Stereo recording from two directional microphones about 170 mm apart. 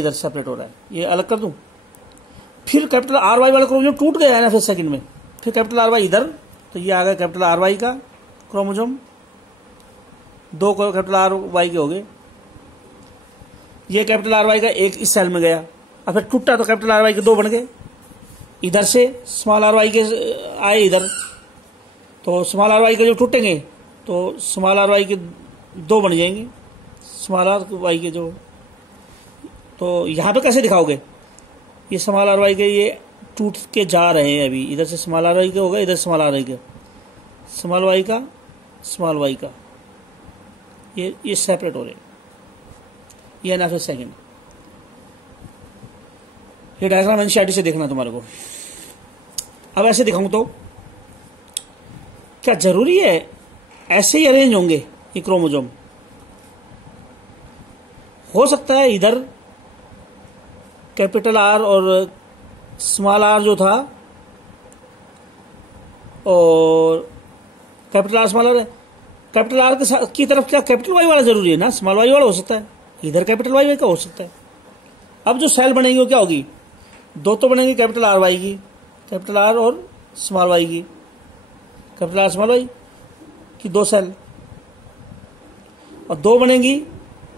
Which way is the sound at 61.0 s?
30° right (ahead or behind).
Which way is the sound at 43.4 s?
30° right (ahead or behind).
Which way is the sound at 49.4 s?
40° right (ahead or behind).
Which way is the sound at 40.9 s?
40° right (ahead or behind).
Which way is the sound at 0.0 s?
20° right (ahead or behind).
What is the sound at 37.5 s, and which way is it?
Speech, 40° right (ahead or behind).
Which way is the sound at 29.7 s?
40° right (ahead or behind).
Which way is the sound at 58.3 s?
35° right (ahead or behind).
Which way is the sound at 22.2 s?
35° right (ahead or behind).